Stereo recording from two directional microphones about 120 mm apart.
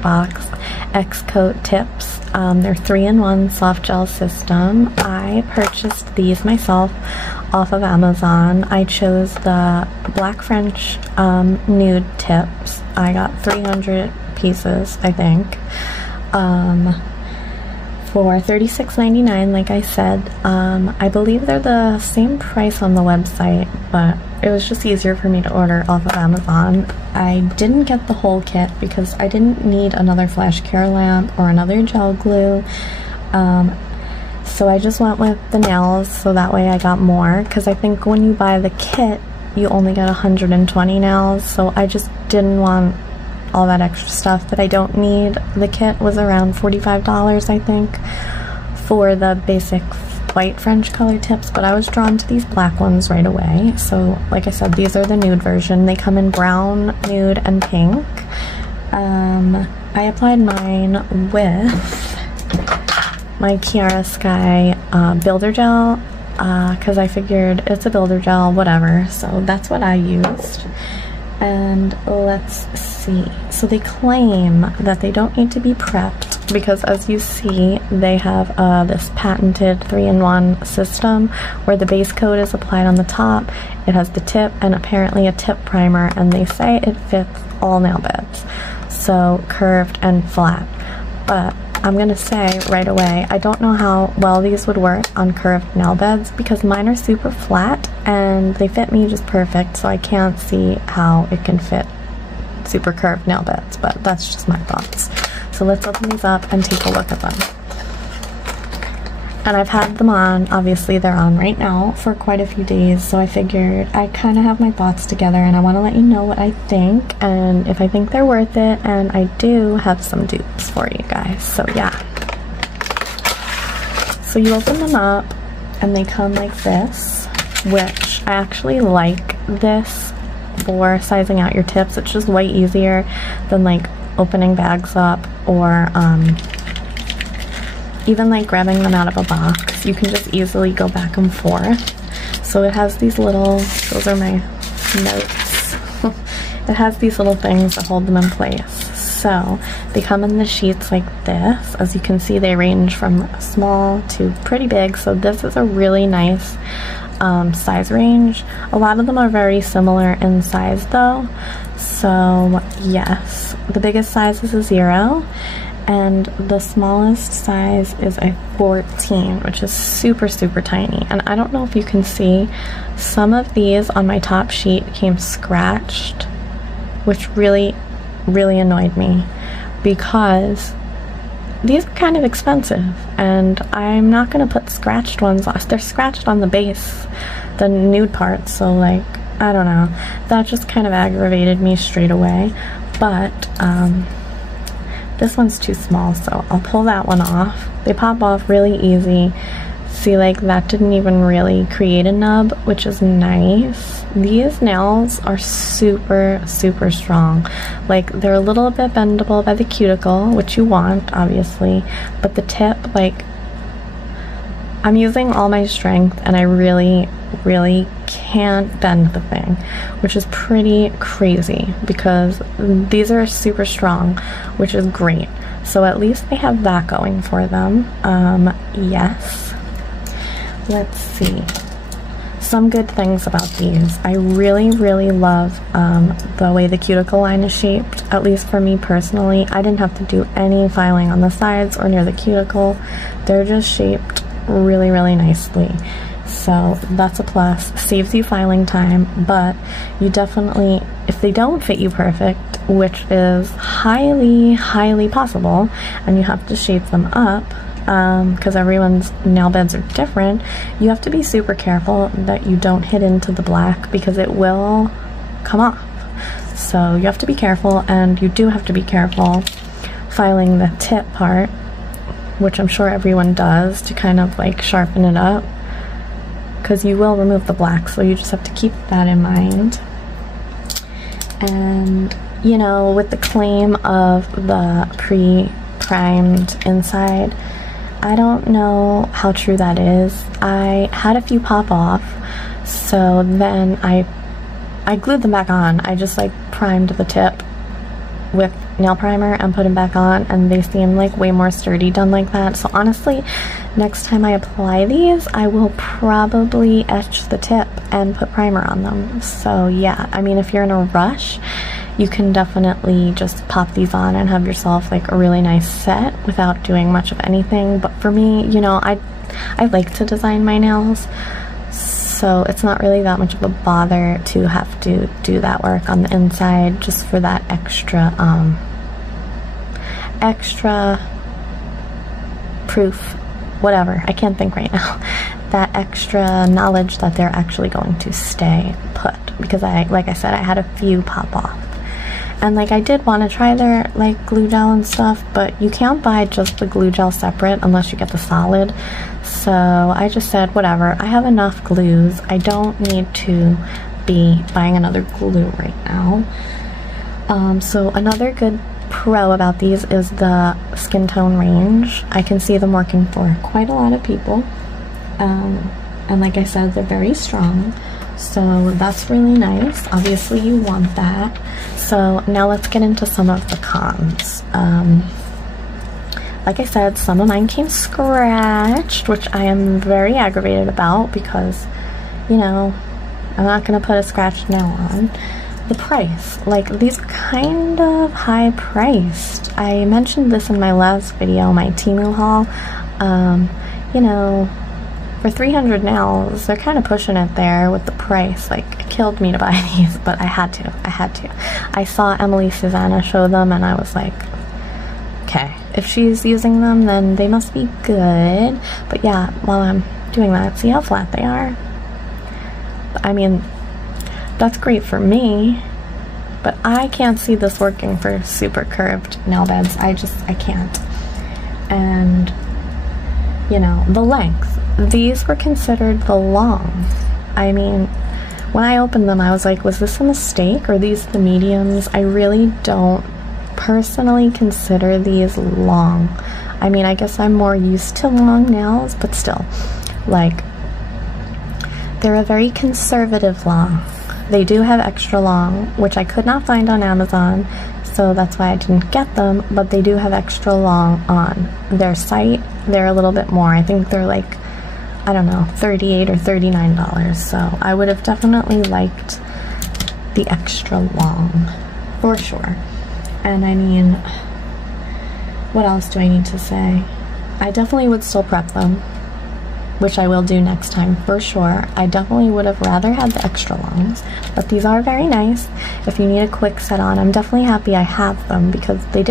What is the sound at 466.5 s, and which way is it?
Speech, 60° left (ahead or behind).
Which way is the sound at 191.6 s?
15° left (ahead or behind).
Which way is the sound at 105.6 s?
20° left (ahead or behind).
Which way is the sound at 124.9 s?
30° left (ahead or behind).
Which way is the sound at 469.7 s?
40° left (ahead or behind).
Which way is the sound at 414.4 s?
15° left (ahead or behind).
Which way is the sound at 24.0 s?
15° left (ahead or behind).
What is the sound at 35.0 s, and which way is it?
Speech, 25° left (ahead or behind).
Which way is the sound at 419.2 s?
55° left (ahead or behind).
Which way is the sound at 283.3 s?
10° left (ahead or behind).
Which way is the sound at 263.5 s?
15° left (ahead or behind).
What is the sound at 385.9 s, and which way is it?
A woman's voice, 30° left (ahead or behind).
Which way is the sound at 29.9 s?
45° left (ahead or behind).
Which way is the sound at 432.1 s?
25° left (ahead or behind).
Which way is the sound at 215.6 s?
10° left (ahead or behind).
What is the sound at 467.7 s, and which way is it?
Speech, 40° left (ahead or behind).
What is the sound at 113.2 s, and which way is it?
Speech, 55° left (ahead or behind).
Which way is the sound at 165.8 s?
55° left (ahead or behind).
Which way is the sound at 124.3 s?
15° left (ahead or behind).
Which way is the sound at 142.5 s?
5° left (ahead or behind).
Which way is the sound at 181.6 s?
10° left (ahead or behind).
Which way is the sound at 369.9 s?
35° left (ahead or behind).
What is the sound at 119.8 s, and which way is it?
Speech, 25° left (ahead or behind).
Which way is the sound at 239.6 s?
20° left (ahead or behind).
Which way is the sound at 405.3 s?
25° left (ahead or behind).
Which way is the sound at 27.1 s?
35° left (ahead or behind).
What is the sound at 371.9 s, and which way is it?
Speech, 15° left (ahead or behind).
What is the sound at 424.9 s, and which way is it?
Speech, 20° left (ahead or behind).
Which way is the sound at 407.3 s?
25° left (ahead or behind).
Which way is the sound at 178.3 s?
25° left (ahead or behind).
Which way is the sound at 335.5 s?
20° left (ahead or behind).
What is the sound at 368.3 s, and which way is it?
Speech, 45° left (ahead or behind).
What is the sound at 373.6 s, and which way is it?
A woman's voice, 25° left (ahead or behind).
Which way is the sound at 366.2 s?
45° left (ahead or behind).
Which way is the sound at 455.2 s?
20° left (ahead or behind).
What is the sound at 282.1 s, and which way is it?
Speech, 45° left (ahead or behind).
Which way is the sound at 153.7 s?
30° left (ahead or behind).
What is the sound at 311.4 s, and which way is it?
Speech, 10° left (ahead or behind).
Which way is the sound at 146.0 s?
35° left (ahead or behind).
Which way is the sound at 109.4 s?
20° left (ahead or behind).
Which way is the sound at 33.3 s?
40° left (ahead or behind).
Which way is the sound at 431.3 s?
5° left (ahead or behind).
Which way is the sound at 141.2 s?
5° left (ahead or behind).